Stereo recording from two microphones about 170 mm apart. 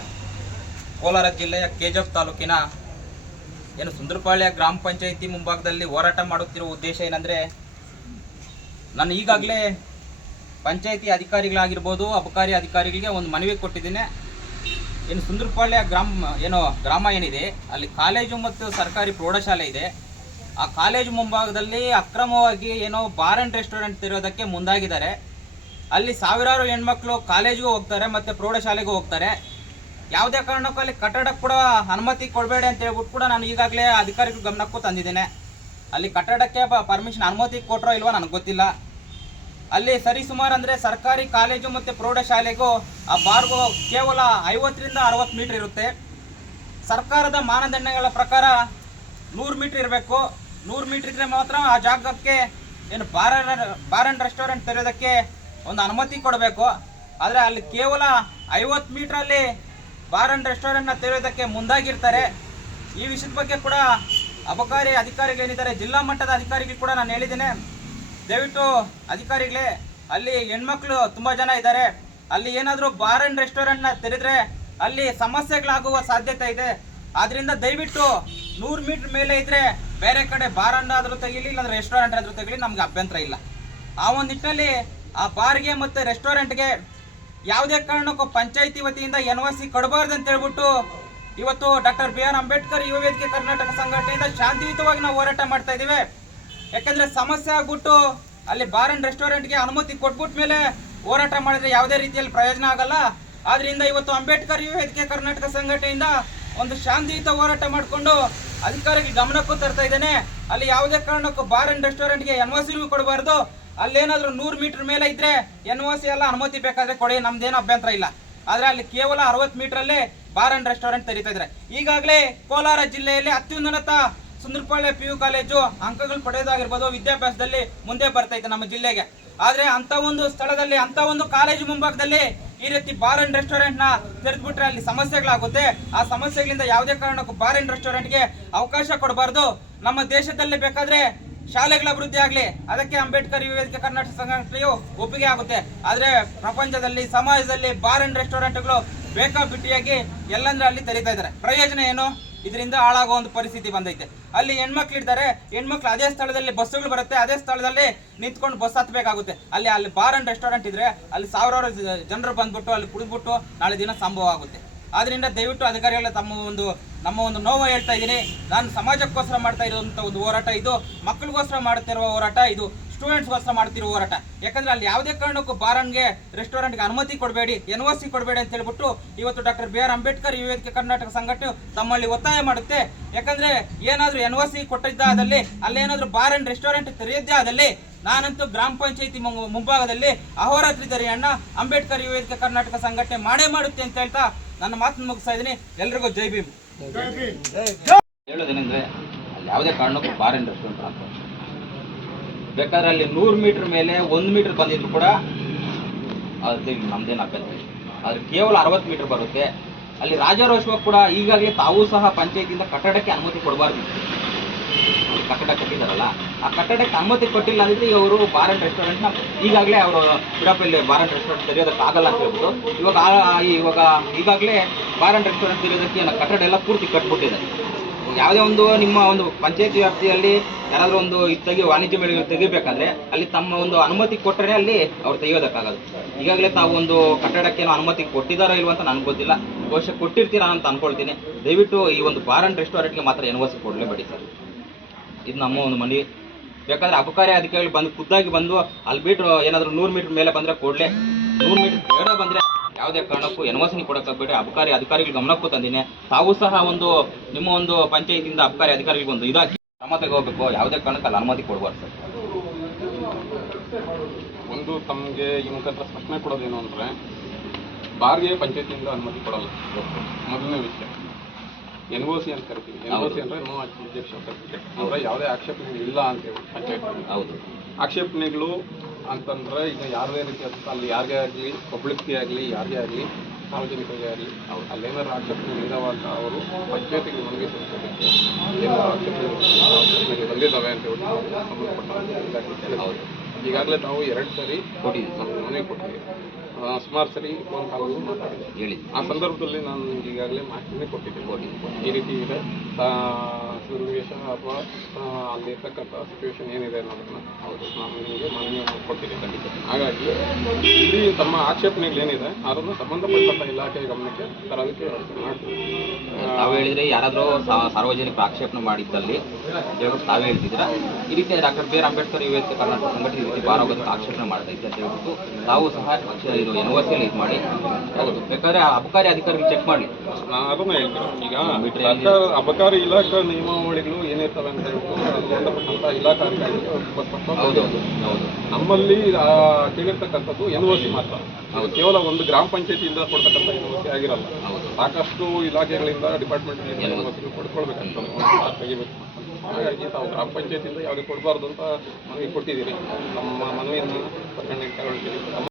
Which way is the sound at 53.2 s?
25° left (ahead or behind).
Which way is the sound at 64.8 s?
20° left (ahead or behind).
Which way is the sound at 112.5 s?
35° left (ahead or behind).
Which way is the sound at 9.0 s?
25° left (ahead or behind).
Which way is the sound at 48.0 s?
15° left (ahead or behind).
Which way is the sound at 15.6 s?
30° left (ahead or behind).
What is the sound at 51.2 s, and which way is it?
Speech, 15° left (ahead or behind).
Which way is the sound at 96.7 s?
35° left (ahead or behind).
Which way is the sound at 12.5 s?
30° left (ahead or behind).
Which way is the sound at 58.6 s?
25° left (ahead or behind).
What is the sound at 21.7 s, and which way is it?
A man's voice, 25° left (ahead or behind).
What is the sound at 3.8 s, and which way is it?
A man's voice, 25° left (ahead or behind).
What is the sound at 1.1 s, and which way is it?
A man's voice, 25° left (ahead or behind).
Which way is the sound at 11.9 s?
10° left (ahead or behind).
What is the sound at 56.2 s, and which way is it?
A man's voice, 25° left (ahead or behind).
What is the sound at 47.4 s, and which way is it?
A man's voice, 25° left (ahead or behind).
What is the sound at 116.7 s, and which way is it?
Speech, 15° left (ahead or behind).